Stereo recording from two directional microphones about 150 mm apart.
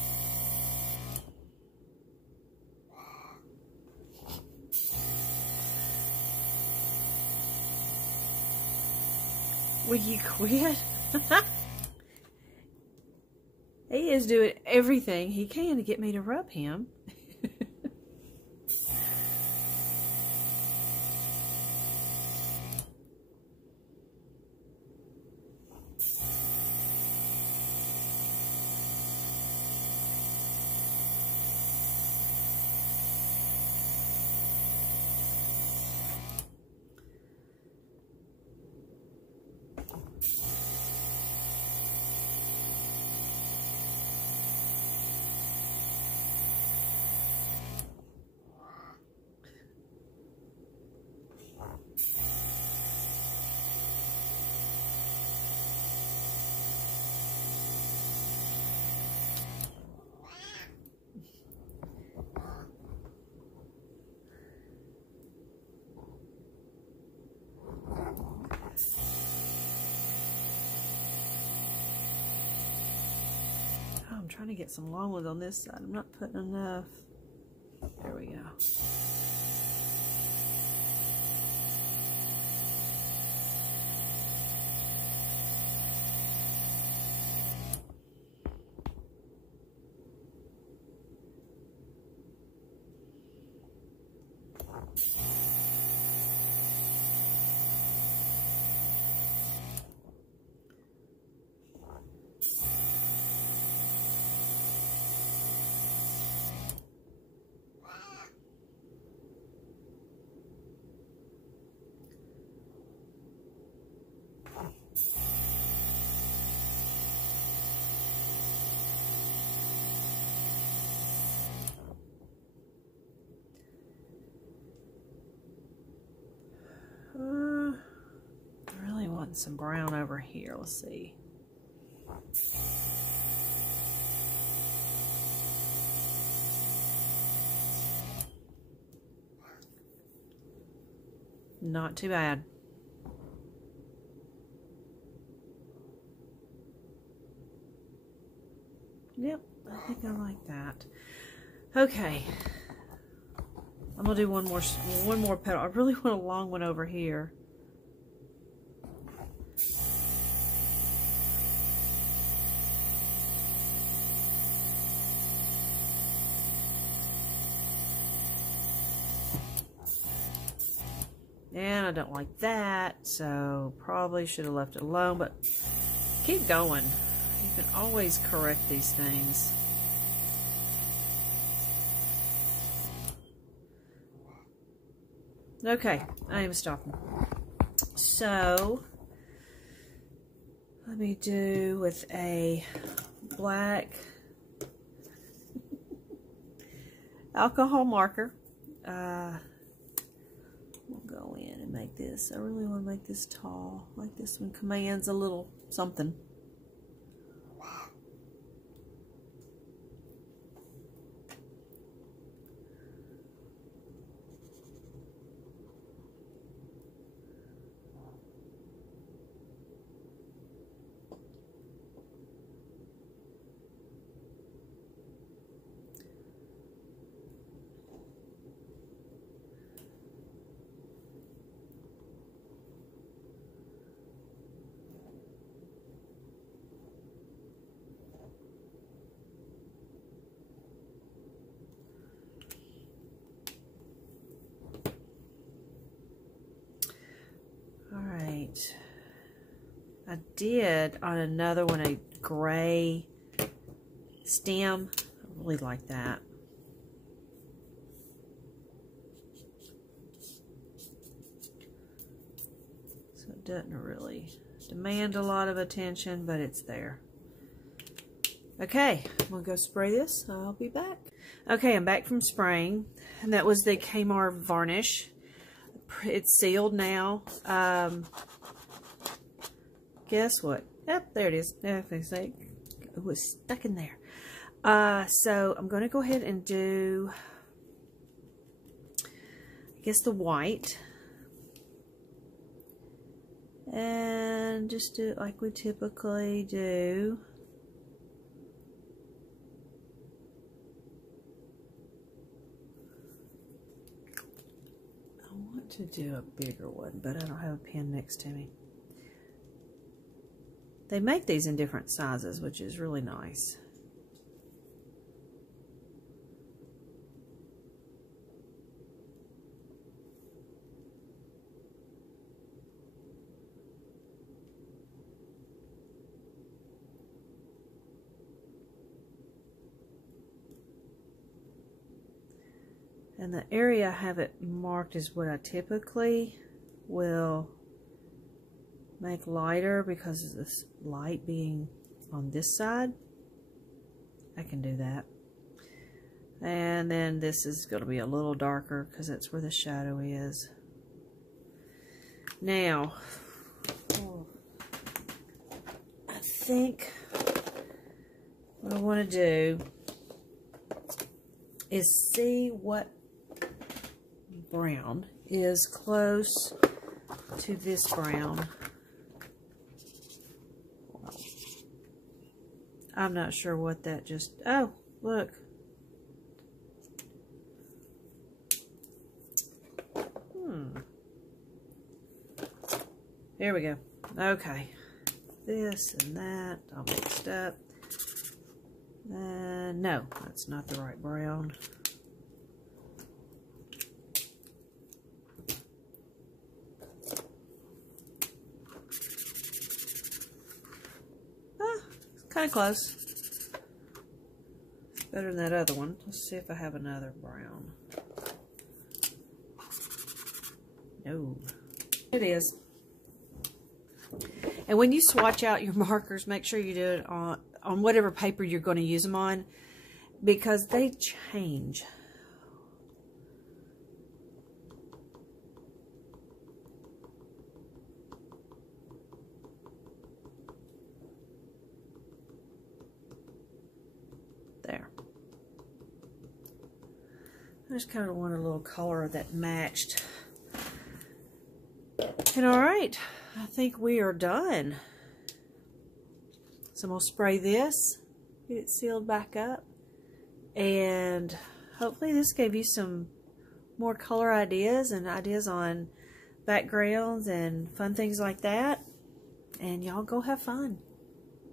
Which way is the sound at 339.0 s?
10° right (ahead or behind).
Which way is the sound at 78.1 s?
Centre (ahead or behind).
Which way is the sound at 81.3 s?
10° left (ahead or behind).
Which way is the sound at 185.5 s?
10° left (ahead or behind).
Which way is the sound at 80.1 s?
60° left (ahead or behind).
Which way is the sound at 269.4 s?
5° left (ahead or behind).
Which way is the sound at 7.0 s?
10° left (ahead or behind).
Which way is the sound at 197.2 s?
15° right (ahead or behind).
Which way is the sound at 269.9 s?
25° left (ahead or behind).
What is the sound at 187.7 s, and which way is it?
Typing, 10° left (ahead or behind).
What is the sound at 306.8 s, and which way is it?
A woman's voice, 15° right (ahead or behind).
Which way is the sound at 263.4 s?
5° right (ahead or behind).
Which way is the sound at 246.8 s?
Centre (ahead or behind).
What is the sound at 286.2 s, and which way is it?
Speech, 15° right (ahead or behind).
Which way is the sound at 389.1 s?
10° right (ahead or behind).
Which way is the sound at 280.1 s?
15° right (ahead or behind).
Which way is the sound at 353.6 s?
20° left (ahead or behind).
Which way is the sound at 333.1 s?
10° right (ahead or behind).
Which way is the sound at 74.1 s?
10° right (ahead or behind).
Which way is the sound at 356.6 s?
5° right (ahead or behind).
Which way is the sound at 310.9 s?
15° right (ahead or behind).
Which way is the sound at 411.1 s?
5° right (ahead or behind).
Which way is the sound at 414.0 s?
10° right (ahead or behind).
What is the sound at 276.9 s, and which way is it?
Rub, 10° right (ahead or behind).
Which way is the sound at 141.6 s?
Centre (ahead or behind).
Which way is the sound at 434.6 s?
5° right (ahead or behind).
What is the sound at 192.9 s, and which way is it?
Speech, 15° right (ahead or behind).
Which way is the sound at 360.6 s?
Centre (ahead or behind).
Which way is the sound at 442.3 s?
5° left (ahead or behind).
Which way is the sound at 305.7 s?
15° left (ahead or behind).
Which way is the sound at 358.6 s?
Centre (ahead or behind).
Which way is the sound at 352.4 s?
Centre (ahead or behind).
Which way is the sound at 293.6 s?
10° right (ahead or behind).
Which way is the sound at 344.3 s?
5° right (ahead or behind).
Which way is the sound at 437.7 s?
Centre (ahead or behind).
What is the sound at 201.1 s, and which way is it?
Speech, 15° right (ahead or behind).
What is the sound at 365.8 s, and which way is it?
Speech, 10° left (ahead or behind).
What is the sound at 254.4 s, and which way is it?
Speech, 5° right (ahead or behind).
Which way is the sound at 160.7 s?
55° left (ahead or behind).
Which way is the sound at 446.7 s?
Centre (ahead or behind).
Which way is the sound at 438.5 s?
Centre (ahead or behind).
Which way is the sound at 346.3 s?
5° right (ahead or behind).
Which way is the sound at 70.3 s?
35° left (ahead or behind).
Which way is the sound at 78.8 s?
50° left (ahead or behind).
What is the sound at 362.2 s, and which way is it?
Speech, 20° left (ahead or behind).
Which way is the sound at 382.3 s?
10° right (ahead or behind).